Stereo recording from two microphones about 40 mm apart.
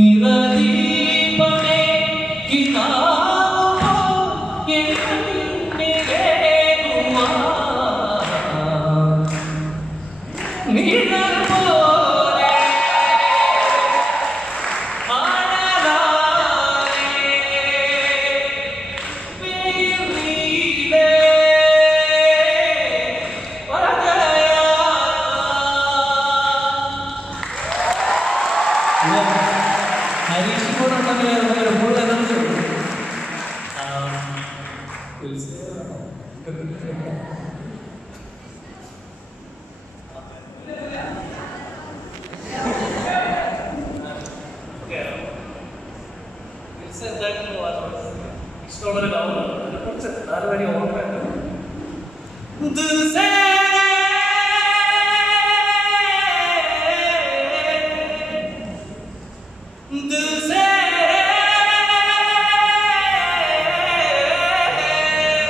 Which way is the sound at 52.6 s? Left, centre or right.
Centre.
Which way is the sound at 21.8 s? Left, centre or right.
Centre.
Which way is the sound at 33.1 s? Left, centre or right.
Centre.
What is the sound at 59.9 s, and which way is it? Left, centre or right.
Singing, centre.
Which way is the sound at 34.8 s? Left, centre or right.
Centre.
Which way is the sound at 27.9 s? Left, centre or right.
Centre.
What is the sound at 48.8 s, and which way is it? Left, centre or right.
A man's voice, centre.